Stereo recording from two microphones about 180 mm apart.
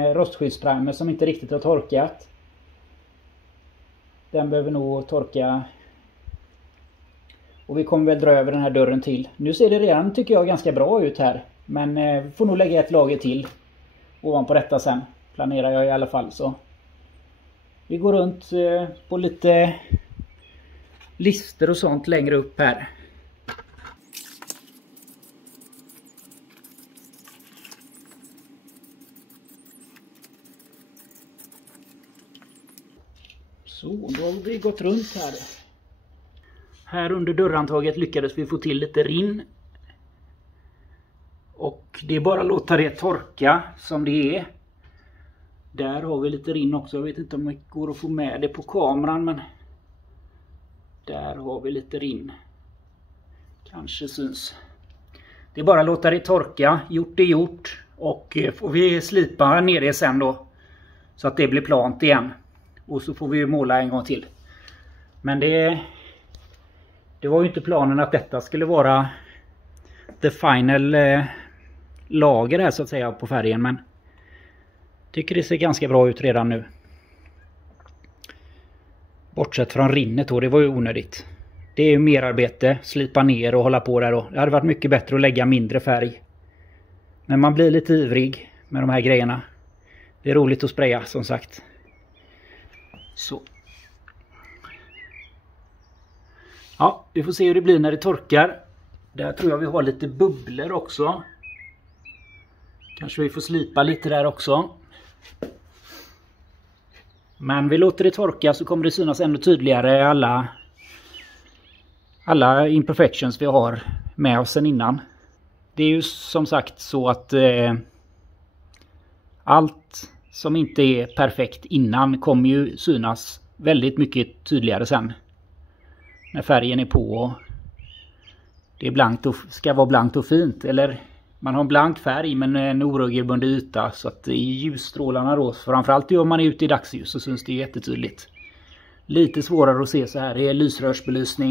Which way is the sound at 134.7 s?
20° left (ahead or behind).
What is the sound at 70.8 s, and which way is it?
Speech, 5° left (ahead or behind).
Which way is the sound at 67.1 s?
10° right (ahead or behind).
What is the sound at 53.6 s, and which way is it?
Speech, 25° left (ahead or behind).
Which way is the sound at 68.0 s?
Centre (ahead or behind).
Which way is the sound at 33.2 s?
55° left (ahead or behind).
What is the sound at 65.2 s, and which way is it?
Speech, 10° right (ahead or behind).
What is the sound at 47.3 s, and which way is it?
Speech, 25° left (ahead or behind).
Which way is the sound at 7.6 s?
45° left (ahead or behind).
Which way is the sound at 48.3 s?
5° left (ahead or behind).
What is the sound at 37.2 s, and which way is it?
Speech, 10° left (ahead or behind).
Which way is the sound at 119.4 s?
5° left (ahead or behind).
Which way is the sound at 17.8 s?
35° left (ahead or behind).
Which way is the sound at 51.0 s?
20° left (ahead or behind).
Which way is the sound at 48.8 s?
20° left (ahead or behind).